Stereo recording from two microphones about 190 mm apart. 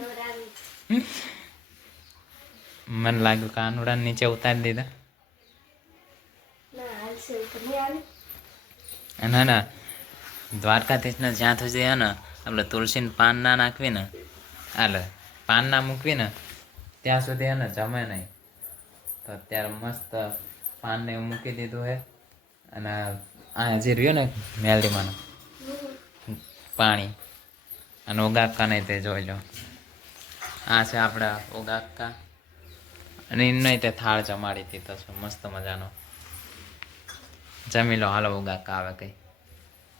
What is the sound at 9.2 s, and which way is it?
Speech, 10° right (ahead or behind).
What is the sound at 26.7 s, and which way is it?
Speech, centre (ahead or behind).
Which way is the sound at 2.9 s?
10° right (ahead or behind).